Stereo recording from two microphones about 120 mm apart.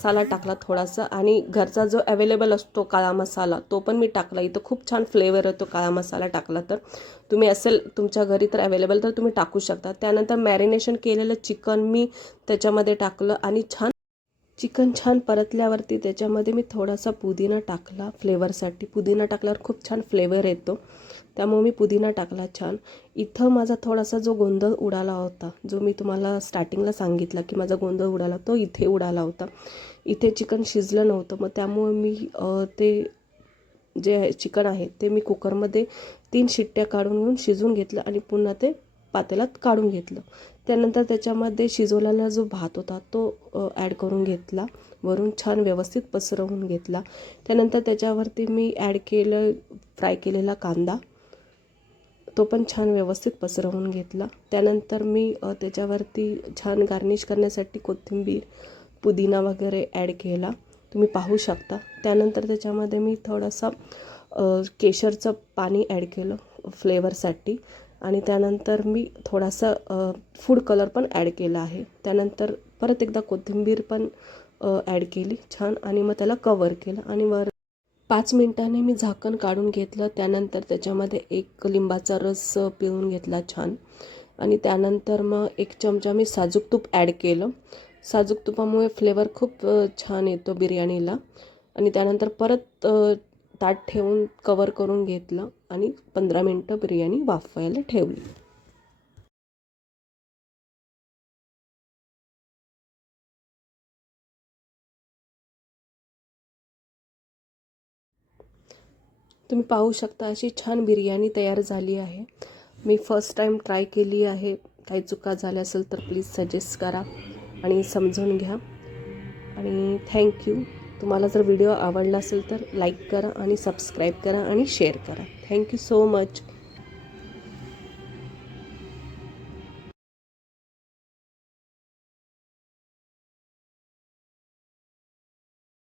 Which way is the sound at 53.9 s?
35° left (ahead or behind).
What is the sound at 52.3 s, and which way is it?
Speech, 30° left (ahead or behind).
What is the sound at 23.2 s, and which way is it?
Speech, 35° left (ahead or behind).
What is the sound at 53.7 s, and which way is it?
Speech, 20° left (ahead or behind).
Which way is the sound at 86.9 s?
45° left (ahead or behind).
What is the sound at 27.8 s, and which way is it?
Speech, 20° left (ahead or behind).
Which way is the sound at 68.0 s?
30° left (ahead or behind).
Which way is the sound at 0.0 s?
40° left (ahead or behind).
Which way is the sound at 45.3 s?
30° left (ahead or behind).